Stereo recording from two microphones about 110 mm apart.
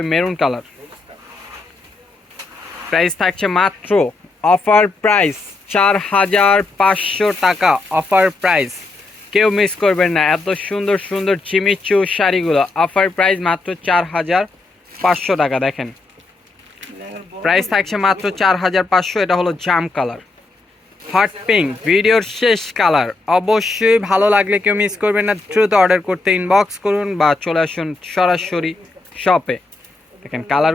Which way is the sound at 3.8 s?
15° left (ahead or behind).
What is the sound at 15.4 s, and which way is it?
Speech, 5° left (ahead or behind).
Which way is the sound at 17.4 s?
Centre (ahead or behind).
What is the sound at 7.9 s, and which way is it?
Speech, 15° right (ahead or behind).